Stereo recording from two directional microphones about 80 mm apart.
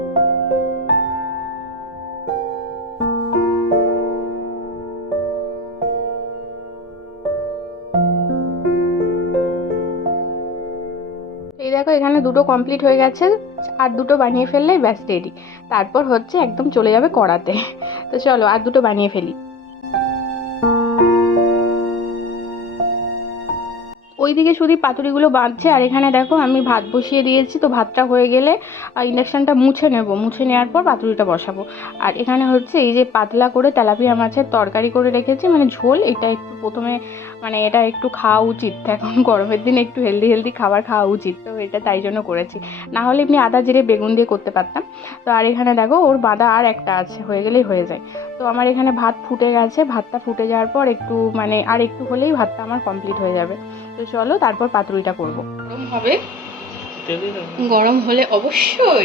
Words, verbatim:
দেখো এখানে দুটো কমপ্লিট হয়ে গেছে, আর দুটো বানিয়ে ফেললেই ব্যাস রেডি। তারপর হচ্ছে একদম চলে যাবে কড়াতে। তো চলো আর দুটো বানিয়ে ফেলি। ওইদিকে শুধু পাতুরিগুলো বাঁধছে, আর এখানে দেখো আমি ভাত বসিয়ে দিয়েছি। তো ভাতটা হয়ে গেলে ইন্ডাকশানটা মুছে নেব, মুছে নেওয়ার পর পাতুরিটা বসাবো। আর এখানে হচ্ছে এই যে পাতলা করে তেলাপিয়া মাছের তরকারি করে রেখেছি, মানে ঝোল। এটা একটু প্রথমে মানে এটা একটু খাওয়া উচিত, এখন গরমের দিনে একটু হেলদি হেলদি খাবার খাওয়া উচিত, তো এটা তাই জন্য করেছি। না হলে এমনি আদা জিরে বেগুন দিয়ে করতে পারতাম। তো আর এখানে দেখো ওর বাঁধা আর একটা আছে, হয়ে গেলেই হয়ে যায়। তো আমার এখানে ভাত ফুটে গেছে, ভাতটা ফুটে যাওয়ার পর একটু মানে আর একটু হলেই ভাতটা আমার কমপ্লিট হয়ে যাবে। তো চলো তারপর পাতুরিটা করবো। গরম হবে, গরম হলে অবশ্যই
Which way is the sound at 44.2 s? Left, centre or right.
Left.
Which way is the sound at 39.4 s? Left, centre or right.
Left.